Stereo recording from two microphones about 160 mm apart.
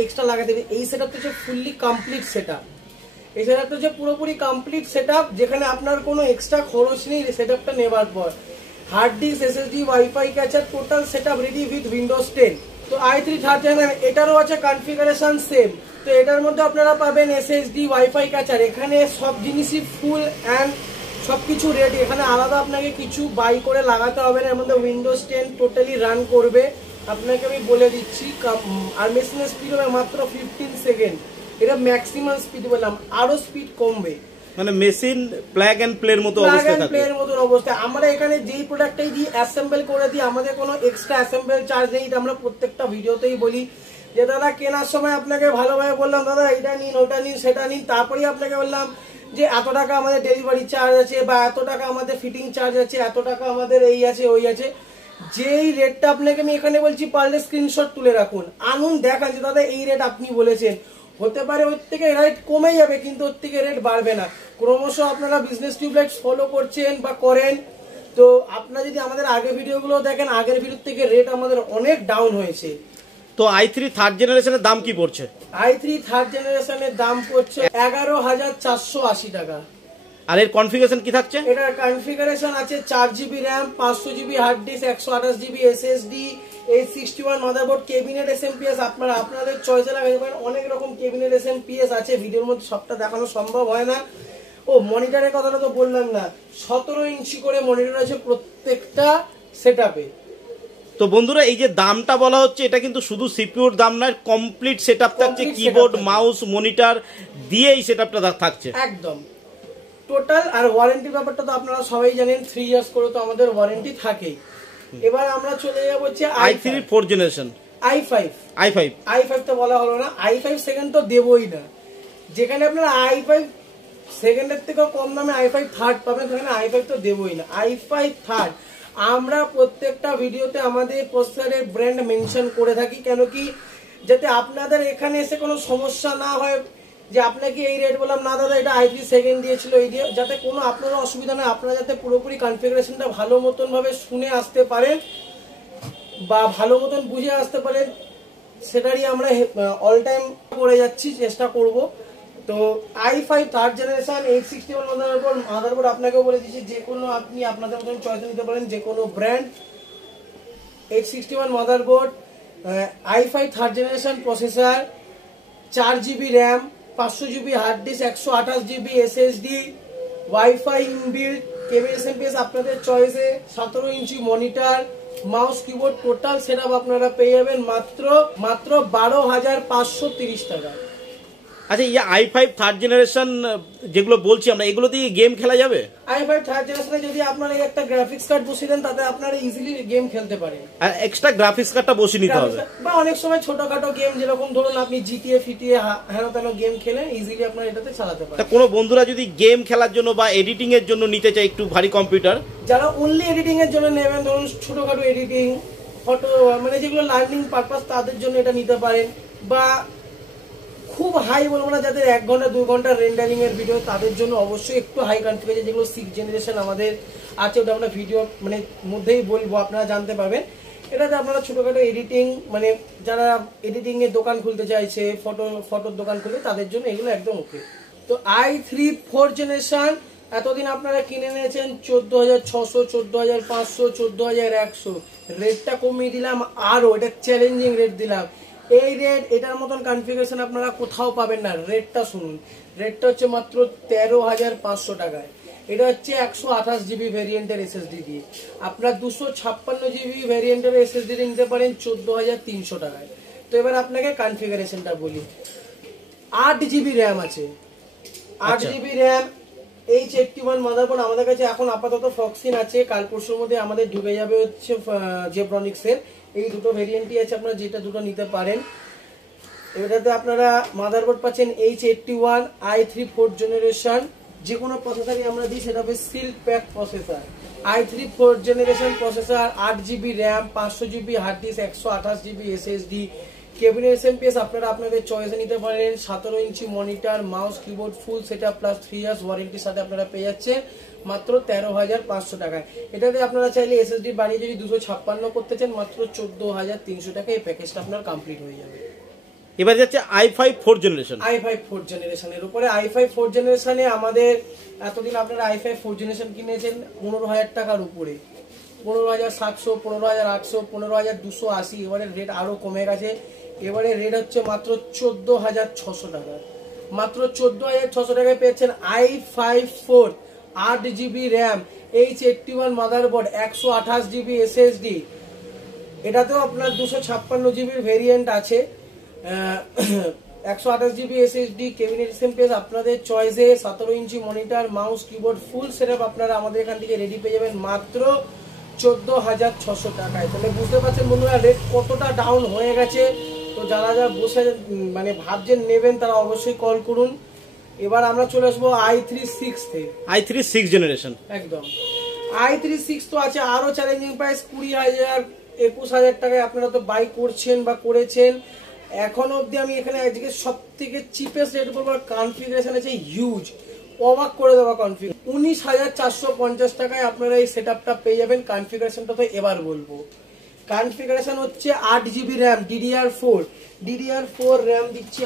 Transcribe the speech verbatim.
Extra লাগাতে হবে। এই সেটআপটা হচ্ছে ফুললি কমপ্লিট সেটআপ। এই সেটআপটা হচ্ছে পুরোপুরি কমপ্লিট সেটআপ, যেখানে আপনার কোনো এক্সট্রা খরচ নেই সেটআপটা নেবার পর। Hard disk, SSD, wifi catcher, total setup ready with Windows ten. তো আই থ্রি থার্ড জেনারেশন এটারও আছে কনফিগারেশন সেম। তো এটার মধ্যে আপনারা পাবেন এসএসডি, ওয়াইফাই ক্যাচার, এখানে সব জিনিসই ফুল অ্যান্ড সবকিছু রেডি। এখানে আলাদা আপনাকে কিছু বাই করে লাগাতে হবে না। এর মধ্যে উইন্ডোজ টেন টোটালি রান করবে, আপনাকে আমি বলে দিচ্ছি। আর মেশিনের স্পিড হবে মাত্র ফিফটিন সেকেন্ড। এটা ম্যাক্সিমাম স্পিড বললাম, আরো স্পিড কমবে, মানে মেশিন প্লাগ এন্ড প্লের মতো অবস্থা থাকবে, প্লের মতো অবস্থা। আমরা এখানে যেই প্রোডাক্টটাই দিই অ্যাসেম্বল করে দিই, আমাদের কোনো এক্সট্রা অ্যাসেম্বল চার্জ নেই। আমরা প্রত্যেকটা ভিডিওতেই বলি যে দাদা কেনার সময় আপনাকে ভালোভাবে বললাম দাদা এটা নিন, ওটা নিন, সেটা নিন, তারপরেই আপনাকে বললাম যে এত টাকা আমাদের ডেলিভারি চার্জ আছে, বা এত টাকা আমাদের ফিটিং চার্জ আছে, এত টাকা আমাদের এই আছে ওই আছে। যেই রেটটা আপনাকে আমি এখানে বলছি পারলে স্ক্রিনশট তুলে রাখুন, আনুন, দেখান যে দাদা এই রেট আপনি বলেছেন। হতে পারে ওর থেকে রেট কমে যাবে, কিন্তু ওর থেকে রেট বাড়বে না। ক্রমশ আপনারা বিজনেস টিউবলাইট ফলো করছেন বা করেন, তো আপনারা যদি আমাদের আগের ভিডিওগুলো দেখেন, আগের ভিডিও থেকে রেট আমাদের অনেক ডাউন হয়েছে। তো আই থ্রি থার্ড জেনারেশনের দাম কি পড়ছে? আই থ্রি থার্ড জেনারেশনের দাম পড়ছে এগারো হাজার চারশো আশি টাকা। আর এর কনফিগারেশন কি থাকছে? এটার কনফিগারেশন আছে চার জিবি র্যাম, পাঁচশো জিবি হার্ড ডিস্ক, একশো আঠাশ GB SSD, eight sixty one motherboard, cabinet SMPS. আপনারা আপনাদের চয়েসে লাগাতে পারেন, অনেক রকম কেবিনেট এসএমপিএস আছে, ভিডিওর মধ্যে সবটা দেখানো সম্ভব হয় না। ও মনিটরের কথাটা তো বললাম না, সতেরো ইঞ্চি করে মনিটর আছে প্রত্যেকটা সেটআপে। তো বন্ধুরা এই যে দামটা বলা হচ্ছে, এটা কিন্তু শুধু সিপিইউর দাম নয়, কমপ্লিট সেটআপ থাকছে, কিবোর্ড, মাউস, মনিটর দিয়ে এই সেটআপটা থাকছে একদম টোটাল। আর ওয়ারেন্টির ব্যাপারটা তো আপনারা সবাই জানেন, থ্রি ইয়ার্স করে তো আমাদের ওয়ারেন্টি থাকেই। এবার আমরা চলে যাবো হচ্ছে I three fourth generation, I five. I five I five তো বলা হলো না, আই ফাইভ সেকেন্ড তো দেবই না। যেখানে আপনারা আই ফাইভ সেকেন্ডের থেকেও কম দামে আই ফাইভ থার্ড পাবেন, সেখানে আই ফাইভ তো দেবই না। আই ফাইভ থার্ড আমরা প্রত্যেকটা ভিডিওতে আমাদের প্রসেসরের ব্র্যান্ড মেনশন করে থাকি, কেন কি যাতে আপনাদের এখানে এসে কোনো সমস্যা না হয় যে আপনাকে এই রেট বললাম না দাদা এটা আই থ্রি সেকেন্ড দিয়েছিল, এই দিয়ে যাতে কোনো আপনারও অসুবিধা নয়, আপনারা যাতে পুরোপুরি কনফিগারেশনটা ভালো মতন ভাবে শুনে আসতে পারেন বা ভালো মতন বুঝে আসতে পারেন, সেটারই আমরা অল টাইম করে যাচ্ছি, চেষ্টা করব। তো I five third generation eight sixty one motherboard motherboard আপনাকেও বলে দিচ্ছি, যে কোনো আপনি আপনাদের মতন চয়েস নিতে পারেন, যে কোনো brand. Eight sixty one motherboard, I five third generation processor, চার জিবি র্যাম, পাঁচশো জিবি হার্ড ডিস্ক, একশো আঠাশ GB SSD, wifi inbuilt, cabinet SMPS আপনাদের চয়েসে, সতেরো inch monitor, mouse, keyboard, total setup আপনারা পেয়ে যাবেন মাত্র মাত্র বারো হাজার পাঁচশো তিরিশ টাকা। আচ্ছা এই আই ফাইভ থার্ড জেনারেশন যেগুলো বলছি আমরা, এগুলো দিয়ে গেম খেলা যাবে? আই ফাইভ থার্ড জেনারেশনে যদি আপনারা একটা গ্রাফিক্স কার্ড বসিয়ে দেন, তাতে আপনারা ইজিলি গেম খেলতে আর এক্সট্রা গ্রাফিক্স কার্ডটা বসিয়ে নিতে হবে বা অনেক সময় ছোটখাটো গেম যেরকম ধরুন আপনি জিটিএ ফিটিএ হেনো তেনো গেম খেলে ইজিলি আপনারা এটাতে চালাতে পারেন। তা কোনো বন্ধুরা যদি গেম খেলার জন্য বা এডিটিং এর জন্য নিতে চায় একটু ভারী কম্পিউটার, যারা অনলি এডিটিং এর জন্য নেবেন ধরুন ছোটখাটো এডিটিং ফটো মানে যেগুলো লার্নিং পারপাস তাদের জন্য এটা নিতে পারেন, বা খুব হাই বলবো না যাদের এক ঘন্টা দুই ঘন্টা রেন্ডারিং এর ভিডিও তাদের জন্য অবশ্যই একটু হাই কনফিগারেশন যেগুলো সিক্স জেনারেশন আমাদের আছে ওটা আমরা ভিডিও মানে মধ্যেই বলবো আপনারা জানতে পারবেন। এটাতে আপনারা ছোটখাটো এডিটিং মানে যারা এডিটিং এর দোকান খুলতে চাইছে ফটো ফটোর দোকান খুলতে তাদের জন্য এগুলো একদম ওকে। তো আই থ্রি ফোর জেনারেশন এতদিন আপনারা কিনে নিয়েছেন চোদ্দ হাজার ছশো চোদ্দ হাজার পাঁচশো চোদ্দ হাজার একশো, রেটটা কমিয়ে দিলাম আরো, এটা চ্যালেঞ্জিং রেট দিলাম। এই রেট এটার মতন কনফিগারেশন আপনারা কোথাও পাবেন না। রেটটা শুনুন, রেটটা হচ্ছে মাত্র তেরো হাজার পাঁচশো টাকায়। এটা হচ্ছে একশো আঠাশ জিবি ভ্যারিয়েন্টের এসএসডি দিয়ে আপনার দুশো ছাপ্পান্ন জিবি ভ্যারিয়েন্টের এসএসডি নিতে পারেন চোদ্দ হাজার তিনশো টাকায়। তো এবার আপনাকে কনফিগারেশনটা বলি, আট জিবি র্যাম আছে, আট GB RAM H eighty one motherboard আমাদের কাছে এখন আপাতত ফক্সিন আছে, কাল পরশুর মধ্যে আমাদের ঢুকে যাবে হচ্ছে জেব্রনিক্সের। এই দুটো ভেরিয়েন্টই আছে, আপনারা যেটা দুটো নিতে পারেন। এটাতে আপনারা মাদারবোর্ড পাচ্ছেন H eighty one I three fourth generation, যে কোনো প্রসেসরই আমরা দিই সেটা হবে silk pack processor, I three fourth generation processor, আট জিবি র্যাম, পাঁচশো জিবি হার্ড ডিস্ক, একশো আঠাশ জিবি এসএসডি, কেবিনেট এসএমপিএস আপনারা আপনাদের চয়েসে নিতে পারেন, সতেরো inch monitor, mouse keyboard, full setup plus three years ওয়ারেন্টির সাথে আপনারা পেয়ে যাচ্ছেন মাত্র তেরো হাজার পাঁচশো টাকায়। এটাতে আপনারা চাইলে এসএসডি বাড়িয়ে যদি দুশো ছাপ্পান্ন করতে চান মাত্র চোদ্দ হাজার তিনশো টাকা এই প্যাকেজটা আপনার কমপ্লিট হয়ে যাবে। এবার যাচ্ছে I five fourth generation, I five fourth জেনারেশনের উপরে আই ফাইভ ফোর্থ জেনারেশনে আমাদের এতদিন আপনারা আই ফাইভ ফোর্থ জেনারেশন কিনেছেন পনেরো হাজার টাকার উপরে, পনেরো হাজার সাতশো, পনেরো হাজার আটশো, পনেরো হাজার দুশো আশি, এবারে রেট আরো কমে গেছে। এবারে রেট হচ্ছে মাত্র চোদ্দ হাজার ছশো টাকা, মাত্র চোদ্দ হাজার ছশো টাকায় পেয়েছেন আই ফাইভ ফোর, আট GB RAM, H eighty one motherboard, একশো আঠাশ জিবি এসএসডি। এটাতেও আপনার দুশো ছাপ্পান্ন জিবির ভেরিয়েন্ট আছে, একশো আঠাশ জিবি এসএসডি, কেবিনেট এসএমপিএস আপনাদের চয়েসে, সতেরো inch monitor, mouse keyboard, full setup আপনারা আমাদের এখান থেকে রেডি পেয়ে যাবেন মাত্র চোদ্দ হাজার ছশো টাকায়। তাহলে বুঝতে পারছেন বন্ধুরা রেট কতটা ডাউন হয়ে গেছে। তো যারা যারা বসে মানে ভাবছেন নেবেন তারা অবশ্যই কল করুন। এবার আমরা চলে আসবো আই থ্রি সিক্স তে, আই থ্রি সিক্স জেনারেশন একদম। আই থ্রি সিক্স তো আছে আরো চ্যালেঞ্জিং প্রাইস কুড়ি হাজার একুশ হাজার টাকায় আপনারা তো বাই করছেন বা করেছেন। এখন অবধি আমি এখানে আজকে সব থেকে চিপেস্ট রেট বলবো, কনফিগারেশন আছে হিউজ, অবাক করে দেওয়া কনফিগ, উনিশ হাজার চারশো পঞ্চাশ টাকায় আপনারা এই সেট আপটা পেয়ে যাবেন। কনফিগারেশনটা তো এবার বলবো, কনফিগারেশন হচ্ছে আট GB RAM, DDR four, DDR four RAM দিচ্ছি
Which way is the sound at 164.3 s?
20° right (ahead or behind).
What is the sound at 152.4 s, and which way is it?
Speech, 15° right (ahead or behind).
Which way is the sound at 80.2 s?
10° right (ahead or behind).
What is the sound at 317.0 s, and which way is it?
A woman's voice, 15° right (ahead or behind).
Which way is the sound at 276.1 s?
15° right (ahead or behind).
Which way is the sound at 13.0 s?
10° right (ahead or behind).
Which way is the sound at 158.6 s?
15° right (ahead or behind).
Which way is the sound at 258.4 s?
10° right (ahead or behind).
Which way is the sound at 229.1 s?
10° right (ahead or behind).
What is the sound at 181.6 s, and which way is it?
A man's voice, 10° right (ahead or behind).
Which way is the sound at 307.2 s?
15° right (ahead or behind).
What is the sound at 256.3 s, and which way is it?
Speech, 15° right (ahead or behind).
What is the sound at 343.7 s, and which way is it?
Speech, 10° right (ahead or behind).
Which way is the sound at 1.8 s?
10° right (ahead or behind).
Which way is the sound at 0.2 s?
15° right (ahead or behind).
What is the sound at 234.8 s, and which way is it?
Speech, 15° right (ahead or behind).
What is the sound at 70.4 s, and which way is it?
A woman's voice, 15° right (ahead or behind).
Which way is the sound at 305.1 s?
10° right (ahead or behind).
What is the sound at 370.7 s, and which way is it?
Speech, 10° right (ahead or behind).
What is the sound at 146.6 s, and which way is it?
Speech, 15° right (ahead or behind).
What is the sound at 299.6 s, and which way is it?
A man's voice, 10° right (ahead or behind).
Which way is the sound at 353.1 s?
10° right (ahead or behind).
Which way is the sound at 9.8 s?
20° right (ahead or behind).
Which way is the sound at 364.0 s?
15° right (ahead or behind).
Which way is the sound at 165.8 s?
20° right (ahead or behind).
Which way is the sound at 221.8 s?
10° right (ahead or behind).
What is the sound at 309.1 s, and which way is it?
A woman's voice, 15° right (ahead or behind).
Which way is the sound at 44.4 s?
15° right (ahead or behind).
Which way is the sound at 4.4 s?
15° right (ahead or behind).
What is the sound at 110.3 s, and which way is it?
A man's voice, 10° right (ahead or behind).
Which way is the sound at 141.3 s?
20° right (ahead or behind).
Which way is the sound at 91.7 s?
15° right (ahead or behind).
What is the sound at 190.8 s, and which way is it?
Speech, 10° right (ahead or behind).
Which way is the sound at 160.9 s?
15° right (ahead or behind).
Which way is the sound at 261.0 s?
15° right (ahead or behind).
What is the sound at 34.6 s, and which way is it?
A man's voice, 15° right (ahead or behind).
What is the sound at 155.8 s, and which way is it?
Speech, 10° right (ahead or behind).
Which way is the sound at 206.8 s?
15° right (ahead or behind).